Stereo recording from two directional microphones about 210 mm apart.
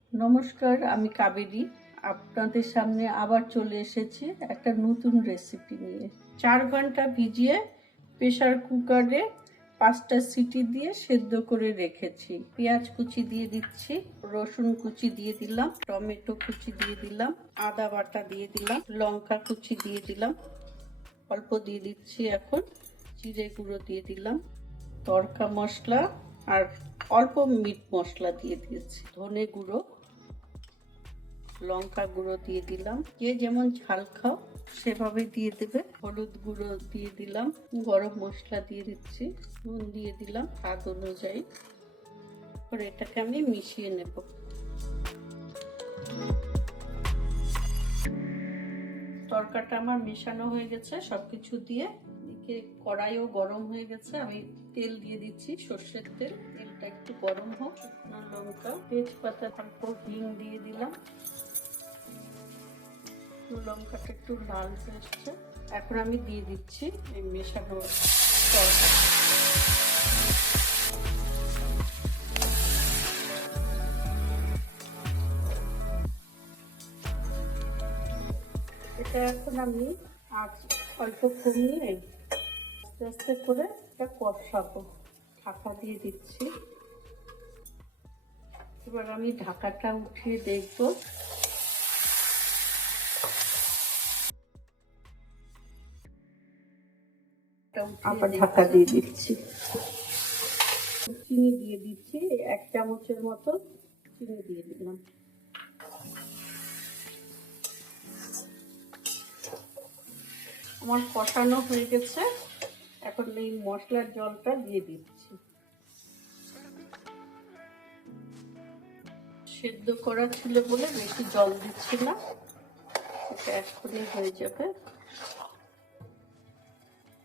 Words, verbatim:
নমস্কার, আমি কাবেরী আপনাদের সামনে আবার চলে এসেছি একটা নতুন রেসিপি নিয়ে। চার ঘন্টা ভিজিয়ে প্রেসার কুকারে পাঁচটা সিটি দিয়ে সেদ্ধ করে রেখেছি। পেঁয়াজ কুচি দিয়ে দিচ্ছি, রসুন কুচি দিয়ে দিলাম, টমেটো কুচি দিয়ে দিলাম, আদা বাটা দিয়ে দিলাম, লঙ্কা কুচি দিয়ে দিলাম, অল্প দিয়ে দিচ্ছি এখন জিরে গুঁড়ো দিয়ে দিলাম, তড়কা মশলা আর অল্প মিট মশলা দিয়ে দিয়েছি, ধনে গুঁড়ো, লঙ্কা গুঁড়ো দিয়ে দিলাম। যে যেমন ঝাল খাও সেভাবে দিয়ে দেবে। হলুদ গুঁড়ো দিয়ে দিলাম, গরম মশলা দিয়ে দিচ্ছি, নুন দিয়ে দিলাম স্বাদ অনুযায়ী। পরে এটাকে আমি মিশিয়ে নেব। তরকাটা আমার মেশানো হয়ে গেছে সবকিছু দিয়ে। এদিকে কড়াইও গরম হয়ে গেছে, আমি তেল দিয়ে দিচ্ছি, সর্ষের তেল। তেলটা একটু গরম হোক। শুকনো লঙ্কা, তেজপাতা, অল্প হিং দিয়ে দিলাম। লঙ্কাটা একটু লাল হয়ে এসছে, এখন আমি দিয়ে দিচ্ছি এই মেশানো তরকা। এটা এখন আমি আজ অল্প কমিয়ে আস্তে আস্তে করে এটা কষাবো। ঢাকা দিয়ে দিচ্ছি। এবার আমি ঢাকাটা উঠিয়ে দেখবো। আবার ঢাকা দিয়ে দিচ্ছি। চিনি দিয়ে দিচ্ছি, এক চামচের মতো চিনি দিয়ে দিলাম। আমার কষানো হয়ে গেছে, এখন এই মশলার জলটা দিয়ে দিচ্ছি। সেদ্ধ করা ছিল বলে বেশি জল দিচ্ছি না, এটা এখনই হয়ে যাবে।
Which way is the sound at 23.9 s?
20° right (ahead or behind).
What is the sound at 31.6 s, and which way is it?
Speech, 20° right (ahead or behind).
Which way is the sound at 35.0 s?
Centre (ahead or behind).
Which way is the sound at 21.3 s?
25° right (ahead or behind).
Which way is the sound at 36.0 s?
20° right (ahead or behind).